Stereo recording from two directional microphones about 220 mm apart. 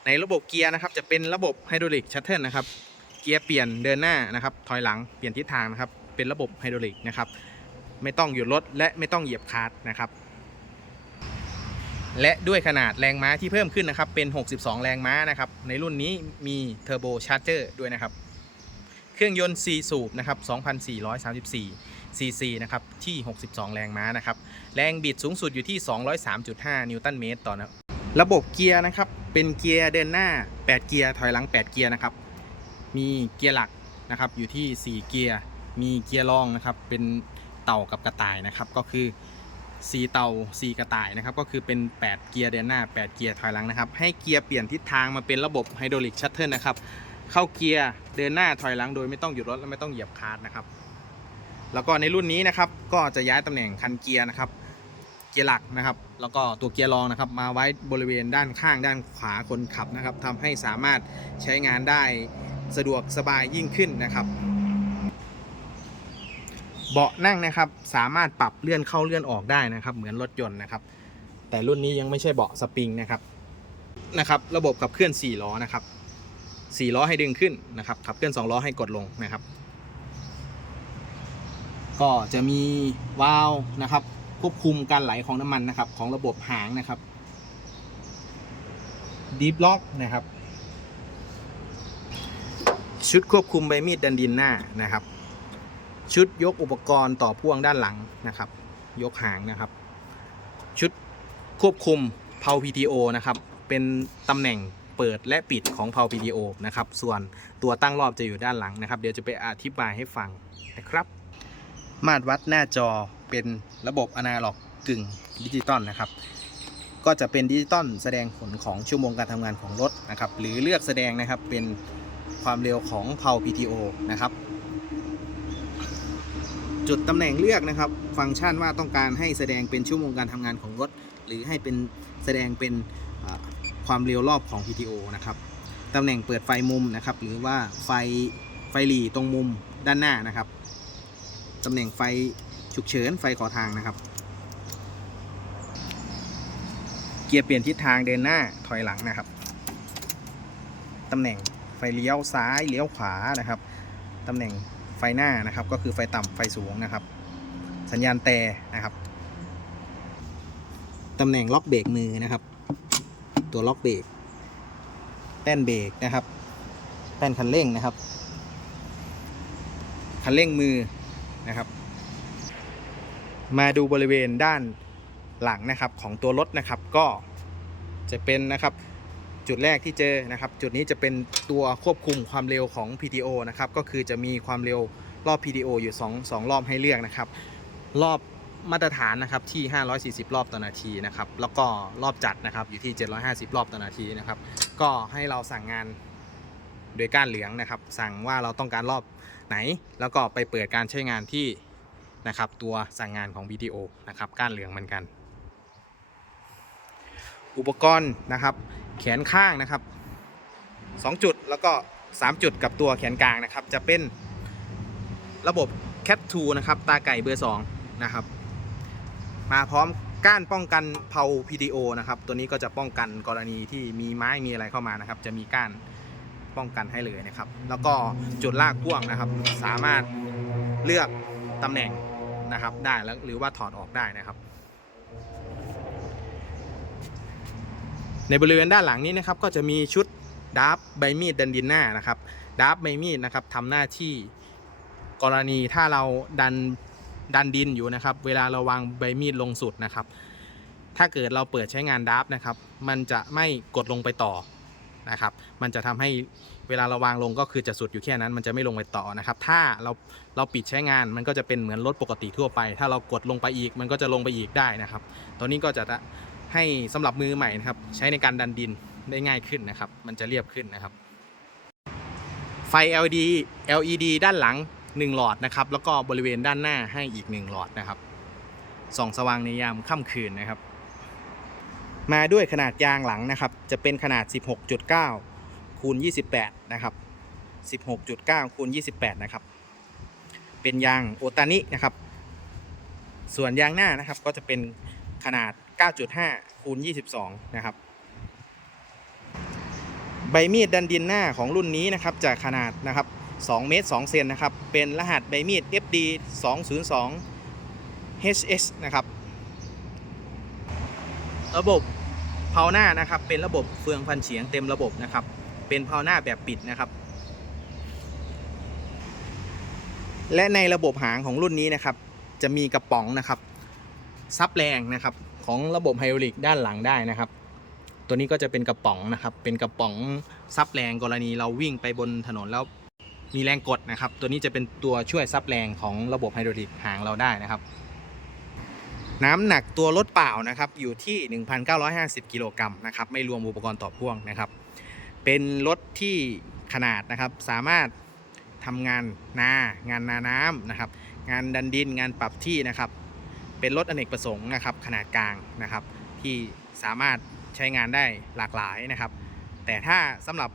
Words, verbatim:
ในระบบเกียร์นะครับจะเป็นระบบไฮดรอลิกชัตเทิลนะครับเกียร์เปลี่ยนเดินหน้านะครับถอยหลังเปลี่ยนทิศทางนะครับเป็นระบบไฮดรอลิกนะครับไม่ต้องหยุดรถและไม่ต้องเหยียบคลัตช์นะครับและด้วยขนาดแรงม้าที่เพิ่มขึ้นนะครับเป็นหกสิบสองแรงม้านะครับในรุ่นนี้มีเทอร์โบชาร์เจอร์ด้วยนะครับเครื่องยนต์สี่สูบนะครับ สองพันสี่ร้อยสามสิบสี่ ซีซีนะครับที่หกสิบสองแรงม้านะครับแรงบิดสูงสุดอยู่ที่ สองร้อยสามจุดห้า นิวตันเมตรต่อนะระบบเกียร์นะครับเป็นเกียร์เดินหน้าแปดเกียร์ถอยหลังแปดเกียร์นะครับมีเกียร์หลักนะครับอยู่ที่สี่เกียร์มีเกียร์รองนะครับเป็นเต่ากับกระต่ายนะครับก็คือสี่เต่าสี่กระต่ายนะครับก็คือเป็นแปดเกียร์เดินหน้าแปดเกียร์ถอยหลังนะครับให้เกียร์เปลี่ยนทิศทางมาเป็นระบบไฮดรอลิกชัตเทิลนะครับเข้าเกียร์เดินหน้าถอยหลังโดยไม่ต้องหยุดรถและไม่ต้องเหยียบคลัตช์นะครับแล้วก็ในรุ่นนี้นะครับก็จะย้ายตำแหน่งคันเกียร์นะครับเกียร์หลักนะครับแล้วก็ตัวเกียร์รองนะครับมาไว้บริเวณด้านข้างด้านขวาคนขับนะครับทำให้สามารถใช้งานได้สะดวกสบายยิ่งขึ้นนะครับเบาะนั่งนะครับสามารถปรับเลื่อนเข้าเลื่อนออกได้นะครับเหมือนรถยนต์นะครับแต่รุ่นนี้ยังไม่ใช่เบาะสปริงนะครับนะครับระบบขับเคลื่อนสี่ล้อนะครับสี่ล้อให้ดึงขึ้นนะครับขับเคลื่อนสองล้อให้กดลงนะครับก็จะมีวาล์วนะครับควบคุมการไหลของน้ำมันนะครับของระบบหางนะครับดีฟล็อกนะครับชุดควบคุมใบมีดดันดินหน้านะครับชุดยกอุปกรณ์ต่อพ่วงด้านหลังนะครับยกหางนะครับชุดควบคุมเพลา พี ที โอ นะครับเป็นตำแหน่งเปิดและปิดของเพลา พี ที โอ นะครับส่วนตัวตั้งรอบจะอยู่ด้านหลังนะครับเดี๋ยวจะไปอธิบายให้ฟังนะครับมาตรวัดหน้าจอเป็นระบบอนาล็อกกึ่งดิจิตอลนะครับก็จะเป็นดิจิตอลแสดงผลของชั่วโมงการทำงานของรถนะครับหรือเลือกแสดงนะครับเป็นความเร็วของเพลา พี ที โอ นะครับจุดตำแหน่งเลือกนะครับฟังก์ชันว่าต้องการให้แสดงเป็นชั่วโมงการทำงานของรถหรือให้เป็นแสดงเป็นความเร็วรอบของ พี ที โอ นะครับตำแหน่งเปิดไฟมุมนะครับหรือว่าไฟไฟหลีตรงมุมด้านหน้านะครับตำแหน่งไฟฉุกเฉินไฟขอทางนะครับเกียร์เปลี่ยนทิศทางเดินหน้าถอยหลังนะครับตำแหน่งไฟเลี้ยวซ้ายเลี้ยวขวานะครับตำแหน่งไฟหน้านะครับก็คือไฟต่ำไฟสูงนะครับสัญญาณแต่นะครับตำแหน่งล็อกเบรกมือนะครับตัวล็อกเบรกแป้นเบรกนะครับแป้นคันเร่งนะครับคันเร่งมือนะครับมาดูบริเวณด้านหลังนะครับของตัวรถนะครับก็จะเป็นนะครับจุดแรกที่เจอนะครับจุดนี้จะเป็นตัวควบคุมความเร็วของ พี ที โอ นะครับก็คือจะมีความเร็วรอบ พี ที โอ อยู่สอง สองรอบให้เลือกนะครับรอบมาตรฐานนะครับที่ห้าร้อยสี่สิบรอบต่อนาทีนะครับแล้วก็รอบจัดนะครับอยู่ที่เจ็ดร้อยห้าสิบรอบต่อนาทีนะครับก็ให้เราสั่งงาน โดยก้านเหลืองนะครับสั่งว่าเราต้องการรอบไหนแล้วก็ไปเปิดการใช้งานที่นะครับตัวสั่งงานของ บี ที โอ นะครับก้านเหลืองเหมือนกันอุปกรณ์นะครับแขนข้างนะครับสองจุดแล้วก็สามจุดกับตัวแขนกลางนะครับจะเป็นระบบ แคท ทู นะครับตาไก่เบอร์สองนะครับมาพร้อมก้านป้องกันเผา พี ที โอ นะครับตัวนี้ก็จะป้องกันกรณีที่มีไม้มีอะไรเข้ามานะครับจะมีก้านป้องกันให้เลยนะครับแล้วก็จุดลากพ่วงนะครับสามารถเลือกตำแหน่งนะครับได้แล้วหรือว่าถอดออกได้นะครับในบริเวณด้านหลังนี้นะครับก็จะมีชุดดาร์ฟใบมีดดันดินหน้านะครับดาร์ฟใบมีดนะครับทำหน้าที่กรณีถ้าเราดันดันดินอยู่นะครับเวลาเราวางใบมีดลงสุดนะครับถ้าเกิดเราเปิดใช้งานดาร์ฟนะครับมันจะไม่กดลงไปต่อนะครับมันจะทำให้เวลาเราวางลงก็คือจะสุดอยู่แค่นั้นมันจะไม่ลงไปต่อนะครับถ้าเราเราปิดใช้งานมันก็จะเป็นเหมือนรถปกติทั่วไปถ้าเรากดลงไปอีกมันก็จะลงไปอีกได้นะครับตัวนี้ก็จะให้สำหรับมือใหม่นะครับใช้ในการดันดินได้ง่ายขึ้นนะครับมันจะเรียบขึ้นนะครับไฟ แอล อี ดี แอล อี ดี ด้านหลังหนึ่งหลอดนะครับแล้วก็บริเวณด้านหน้าให้อีกหนึ่งหลอดนะครับส่องสว่างในยามค่ำคืนนะครับมาด้วยขนาดยางหลังนะครับจะเป็นขนาด สิบหกจุดเก้า คูณ ยี่สิบแปดนะครับ สิบหกจุดเก้า คูณ ยี่สิบแปดนะครับเป็นยางโอตานินะครับส่วนยางหน้านะครับก็จะเป็นขนาด เก้าจุดห้า คูณ ยี่สิบสองนะครับใบมีดดันดินหน้าของรุ่นนี้นะครับจะขนาดนะครับสองเมตรสองเซนนะครับเป็นรหัสใบมีด เอฟ ดี สองศูนย์สอง เอช เอส นะครับระบบเพาหน้านะครับเป็นระบบเฟืองพันเฉียงเต็มระบบนะครับเป็นเพาหน้าแบบปิดนะครับและในระบบหางของรุ่นนี้นะครับจะมีกระป๋องนะครับซับแรงนะครับของระบบไฮดรอลิกด้านหลังได้นะครับตัวนี้ก็จะเป็นกระป๋องนะครับเป็นกระป๋องซับแรงกรณีเราวิ่งไปบนถนนแล้วมีแรงกดนะครับตัวนี้จะเป็นตัวช่วยซับแรงของระบบไฮดรอลิกหางเราได้นะครับน้ำหนักตัวรถเปล่านะครับอยู่ที่ หนึ่งพันเก้าร้อยห้าสิบ กิโลกรัมนะครับไม่รวมอุปกรณ์ต่อพ่วงนะครับเป็นรถที่ขนาดนะครับสามารถทำงานนางานนาน้ำนะครับงานดันดินงานปรับที่นะครับเป็นรถอเนกประสงค์นะครับขนาดกลางนะครับที่สามารถใช้งานได้หลากหลายนะครับแต่ถ้าสำหรับ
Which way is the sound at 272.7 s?
5° left (ahead or behind).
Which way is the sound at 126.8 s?
5° left (ahead or behind).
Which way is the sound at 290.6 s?
10° left (ahead or behind).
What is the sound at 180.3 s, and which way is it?
Speech, 10° left (ahead or behind).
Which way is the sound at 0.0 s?
5° left (ahead or behind).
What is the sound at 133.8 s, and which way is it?
Speech, 10° left (ahead or behind).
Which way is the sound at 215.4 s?
10° left (ahead or behind).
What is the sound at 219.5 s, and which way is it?
Speech, 10° left (ahead or behind).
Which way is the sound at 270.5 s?
20° left (ahead or behind).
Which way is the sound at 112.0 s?
5° left (ahead or behind).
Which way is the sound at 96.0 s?
20° left (ahead or behind).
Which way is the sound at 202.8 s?
5° left (ahead or behind).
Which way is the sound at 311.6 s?
5° right (ahead or behind).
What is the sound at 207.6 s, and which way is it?
Speech, 5° left (ahead or behind).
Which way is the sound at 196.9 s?
10° left (ahead or behind).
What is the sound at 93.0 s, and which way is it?
Speech, 15° left (ahead or behind).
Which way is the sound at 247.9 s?
25° left (ahead or behind).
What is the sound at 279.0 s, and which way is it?
A man's voice, 5° left (ahead or behind).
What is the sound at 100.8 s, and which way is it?
Speech, 5° left (ahead or behind).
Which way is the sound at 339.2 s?
Centre (ahead or behind).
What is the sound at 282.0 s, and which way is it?
A man's voice, 5° left (ahead or behind).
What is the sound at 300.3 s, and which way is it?
Speech, 5° left (ahead or behind).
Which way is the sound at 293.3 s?
10° left (ahead or behind).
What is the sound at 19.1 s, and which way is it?
Speech, 5° left (ahead or behind).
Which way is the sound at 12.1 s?
Centre (ahead or behind).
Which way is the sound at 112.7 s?
5° left (ahead or behind).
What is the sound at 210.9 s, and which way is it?
Speech, 10° left (ahead or behind).